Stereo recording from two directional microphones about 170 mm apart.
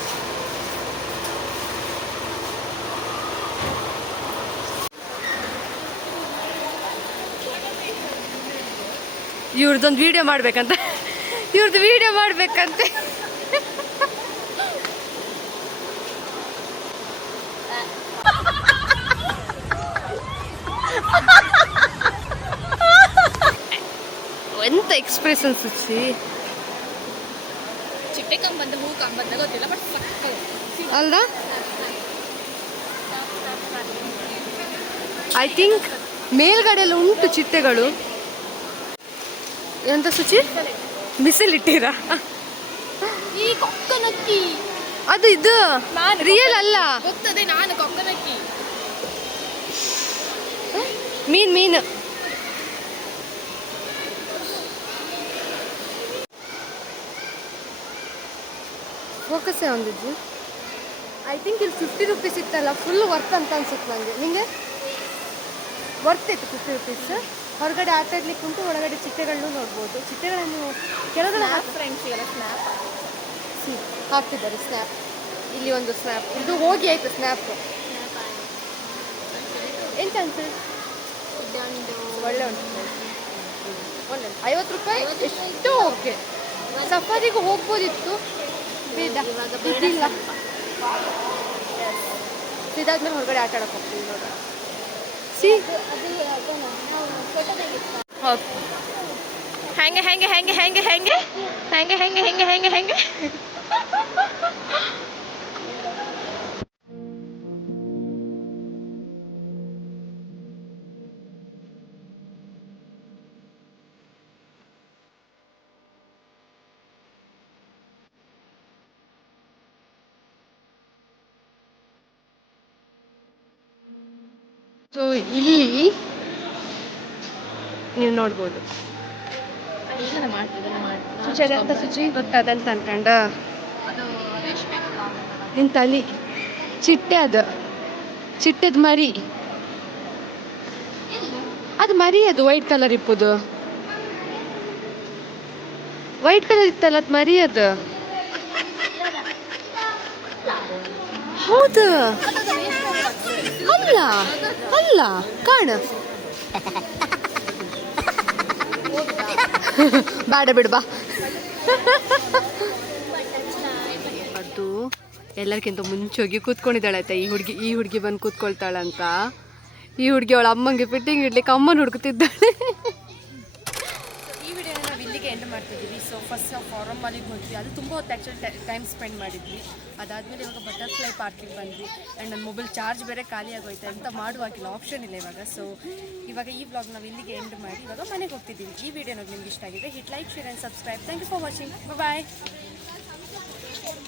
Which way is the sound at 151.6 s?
15° right (ahead or behind).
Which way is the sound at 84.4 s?
Centre (ahead or behind).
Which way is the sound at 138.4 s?
25° right (ahead or behind).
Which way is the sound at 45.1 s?
15° right (ahead or behind).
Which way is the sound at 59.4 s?
10° right (ahead or behind).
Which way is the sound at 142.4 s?
25° right (ahead or behind).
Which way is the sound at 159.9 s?
Centre (ahead or behind).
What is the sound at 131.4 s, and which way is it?
A woman's voice, 10° left (ahead or behind).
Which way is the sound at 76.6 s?
5° left (ahead or behind).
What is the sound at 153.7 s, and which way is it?
Speech, 30° right (ahead or behind).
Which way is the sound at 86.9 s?
Centre (ahead or behind).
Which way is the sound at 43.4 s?
30° left (ahead or behind).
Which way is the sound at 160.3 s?
25° right (ahead or behind).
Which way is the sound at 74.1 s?
25° right (ahead or behind).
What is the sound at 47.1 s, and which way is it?
Speech, 60° left (ahead or behind).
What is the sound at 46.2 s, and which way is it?
Speech, 10° right (ahead or behind).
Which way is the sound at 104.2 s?
Centre (ahead or behind).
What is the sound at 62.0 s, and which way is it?
Speech, centre (ahead or behind).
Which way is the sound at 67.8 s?
15° right (ahead or behind).